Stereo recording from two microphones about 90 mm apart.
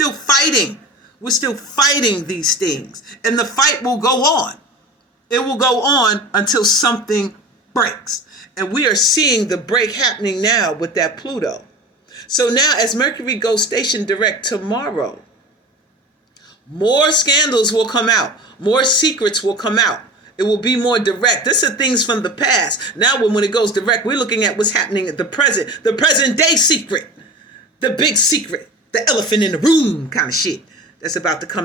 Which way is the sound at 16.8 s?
55° left (ahead or behind).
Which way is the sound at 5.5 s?
35° left (ahead or behind).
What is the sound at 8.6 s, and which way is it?
Speech, 50° left (ahead or behind).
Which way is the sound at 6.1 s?
55° left (ahead or behind).